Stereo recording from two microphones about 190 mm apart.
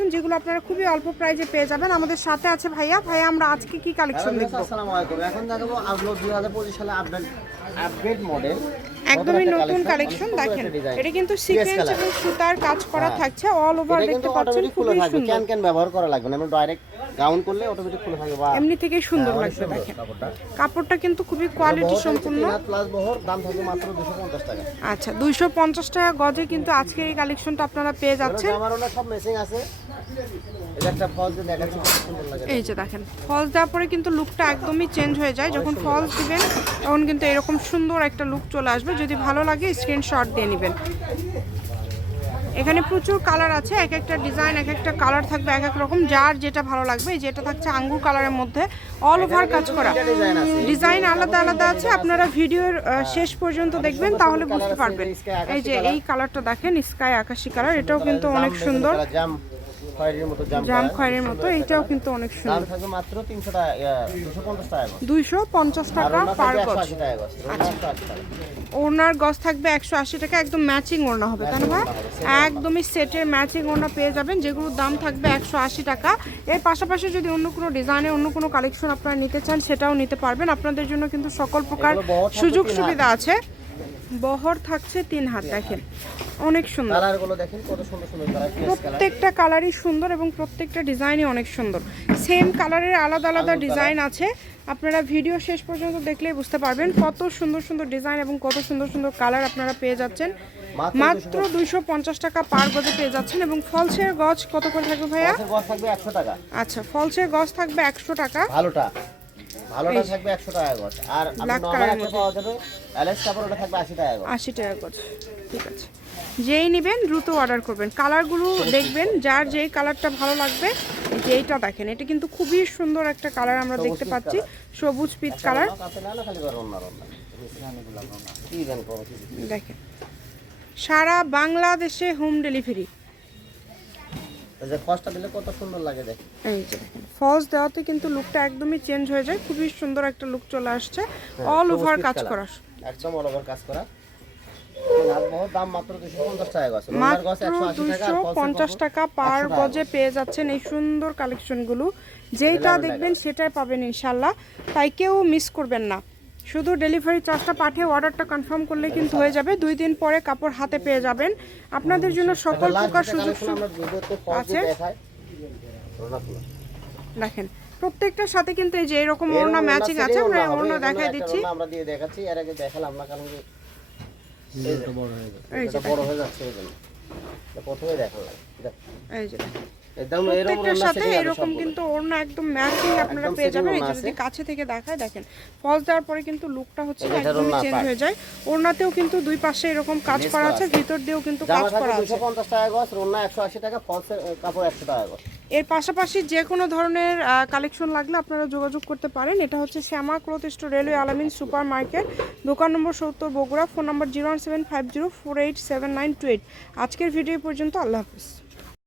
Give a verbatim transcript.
যেগুলো আপনারা খুবই অল্প প্রাইসে পেয়ে যাবেন। আমাদের সাথে আছে ভাইয়া। ভাইয়া আমরা আজকে কি কালেকশন দেখব? আসসালামু আলাইকুম। এখন দেখাবো আউটলুক দুই হাজার পঁচিশ সালে আপডেট আপডেট মডেল, একদমই নতুন কালেকশন। দেখেন এটা কিন্তু সিকোয়েন্স এবং সুতার কাজ করা থাকছে অল ওভার, দেখতে পাচ্ছেন খুবই সুন্দর। ক্যান ক্যান ব্যবহার করা লাগবে না, আমরা ডাইরেক্ট গাউন করলে অটোমেটিক খুলে থাকবে। বা এমনি থেকে সুন্দর লাগবে। দেখেন কাপড়টা কিন্তু খুবই কোয়ালিটি সম্পূর্ণ। প্লাস বহর, দাম থাকবে মাত্র দুইশো পঞ্চাশ টাকা। আচ্ছা দুইশো পঞ্চাশ টাকা গজে কিন্তু আজকে এই কালেকশনটা আপনারা পেয়ে যাচ্ছেন। আমার ওনা সব ম্যাচিং আছে। এটা একটা ফলস দেখাচ্ছি, সুন্দর লাগে। এই যে দেখেন ফলস দেওয়ার পরে কিন্তু লুকটা একদমই চেঞ্জ হয়ে যায়। যখন ফলস দিবেন তখন কিন্তু এরকম সুন্দর একটা লুক চলে আসবে। যদি ভালো লাগে স্ক্রিনশট দিয়ে নেবেন। এখানে প্রচুর কালার আছে, এক একটা ডিজাইন এক একটা কালার থাকবে এক এক রকম, যার যেটা ভালো লাগবে। যেটা থাকছে আঙ্গুর কালারের মধ্যে অল ওভার কাজ করা, ডিজাইন আলাদা আলাদা আছে। আপনারা ভিডিওর শেষ পর্যন্ত দেখবেন তাহলে বুঝতে পারবেন। এই যে এই কালারটা দেখেন স্কাই আকাশি কালার, এটাও কিন্তু অনেক সুন্দর। জাম খয়েরির মতো এটাও কিন্তু অনেক সুন্দর। দাম মাত্র তিনশো টাকা, দুইশো পঞ্চাশ টাকা দুইশো পঞ্চাশ টাকা পার গজ। আচ্ছা ওড়নার গজ থাকবে একশো আশি টাকা, একদম ম্যাচিং ওড়না হবে তাই না ভাই? একদমই সেটের ম্যাচিং ওড়না পেয়ে যাবেন, যেগুলোর দাম থাকবে একশো আশি টাকা। এর পাশাপাশি যদি অন্য কোনো ডিজাইনে অন্য কোনো কালেকশন আপনারা নিতে চান সেটাও নিতে পারবেন। আপনাদের জন্য কিন্তু সকল প্রকার সুযোগ সুবিধা আছে। বহর থাকছে তিন হাত। দেখেন অনেক সুন্দর কালারগুলো, দেখেন কত সুন্দর সুন্দর কালার। প্রত্যেকটা কালারই সুন্দর এবং প্রত্যেকটা ডিজাইনই অনেক সুন্দর। সেম কালারের আলাদা আলাদা ডিজাইন আছে, আপনারা ভিডিও শেষ পর্যন্ত দেখলেই বুঝতে পারবেন কত সুন্দর সুন্দর ডিজাইন এবং কত সুন্দর সুন্দর কালার আপনারা পেয়ে যাচ্ছেন। মাত্র দুইশো পঞ্চাশ টাকা পার গজে পেয়ে যাচ্ছেন। এবং ফলসের গজ কত করে থাকবে ভাইয়া? গজ থাকবে একশো টাকা। আচ্ছা ফলসের গজ থাকবে একশো টাকা। ভালোটা ভালোটা থাকবে একশো টাকা গজ। আর নরমাল একটা পাওয়া যাবে এলএস কাপড়টা থাকবে আশি টাকা গজ। আশি টাকা গজ, ঠিক আছে। যেই নেবেন দ্রুত অর্ডার করবেন। কালারগুলো দেখবেন, যার যেই কালারটা ভালো লাগবে। যেইটা দেখেন এটা কিন্তু খুবই সুন্দর একটা কালার আমরা দেখতে পাচ্ছি, সবুজ পিচ কালার। দেখেন সারা বাংলাদেশে হোম ডেলিভারি। এই যে ফলসটা দিলে কত সুন্দর লাগে দেখেন। এই যে দেখেন ফলস দেওয়াতে কিন্তু লুকটা একদমই চেঞ্জ হয়ে যায়, খুবই সুন্দর একটা লুক চলে আসছে। অল ওভার কাজ করা, একদম অল ওভার কাজ করা। দাম মাত্র দুইশো পঞ্চাশ টাকা গজ। দুইশো পঞ্চাশ টাকা পার গজে পেয়ে যাচ্ছেন এই সুন্দর কালেকশনগুলো। যেটা দেখবেন সেটাই পাবেন ইনশাআল্লাহ, তাই কেউ মিস করবেন না। শুধু ডেলিভারি চার্জটা পাঠিয়ে অর্ডারটা কনফার্ম করলে কিন্তু হয়ে যাবে। দুই দিন পরে কাপড় হাতে পেয়ে যাবেন। আপনাদের জন্য সকল প্রকার সুযোগ আছে। দেখেন প্রত্যেকটার সাথে কিন্তু এই যে এরকম ওড়না ম্যাচিং আছে। আমরা ওড়না দেখাই দিচ্ছি, আমরা দিয়ে দেখাচ্ছি। এর আগে দেখালাম না কারণ এটা বড় হয়ে যাচ্ছে, এটা বড় হয়ে যাচ্ছে এই জন্য এটা প্রথমে দেখালাম। এই যে একদম এরকম সাথে এরকম কিন্তু ওড়না একদম ম্যাচিং আপনারা পেয়ে যাবেন। এই যদি কাছে থেকে দেখায় দেখেন ফলস দেওয়ার পরে কিন্তু লুকটা হচ্ছে একদম চেঞ্জ হয়ে যায়। ওড়নাতেও কিন্তু দুই পাশে এরকম কাজ করা আছে, ভিতর দিয়েও কিন্তু কাজ করা আছে। দুইশো পঞ্চাশ টাকা গজ, ওড়না একশো আশি টাকা, ফলসের কাপড় একশো টাকা গজ। এর পাশাপাশি যে কোনো ধরনের কালেকশন লাগলে আপনারা যোগাযোগ করতে পারেন। এটা হচ্ছে শ্যামা ক্লথ স্টোর, রেলওয়ে আলামিন সুপার মার্কেট, দোকান নম্বর সত্তর, Bogura. Phone number zero one seven five zero four eight seven nine two eight. আজকের ভিডিও পর্যন্ত, আল্লাহ হাফেজ।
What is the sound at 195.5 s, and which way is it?
Speech, centre (ahead or behind).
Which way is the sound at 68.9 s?
5° left (ahead or behind).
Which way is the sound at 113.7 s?
15° right (ahead or behind).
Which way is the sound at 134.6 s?
5° left (ahead or behind).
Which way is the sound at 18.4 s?
15° left (ahead or behind).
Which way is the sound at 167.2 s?
10° left (ahead or behind).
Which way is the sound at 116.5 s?
5° left (ahead or behind).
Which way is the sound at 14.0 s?
5° right (ahead or behind).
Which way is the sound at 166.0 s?
20° left (ahead or behind).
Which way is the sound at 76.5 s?
15° left (ahead or behind).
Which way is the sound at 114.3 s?
5° left (ahead or behind).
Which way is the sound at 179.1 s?
5° left (ahead or behind).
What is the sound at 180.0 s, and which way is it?
Speech, 15° left (ahead or behind).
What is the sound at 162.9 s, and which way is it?
Speech, centre (ahead or behind).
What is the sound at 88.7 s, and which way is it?
Speech, centre (ahead or behind).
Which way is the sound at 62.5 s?
5° left (ahead or behind).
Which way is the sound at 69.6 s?
Centre (ahead or behind).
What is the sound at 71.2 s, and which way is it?
Speech, 20° left (ahead or behind).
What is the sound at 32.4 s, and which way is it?
Speech, centre (ahead or behind).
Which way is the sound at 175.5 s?
5° left (ahead or behind).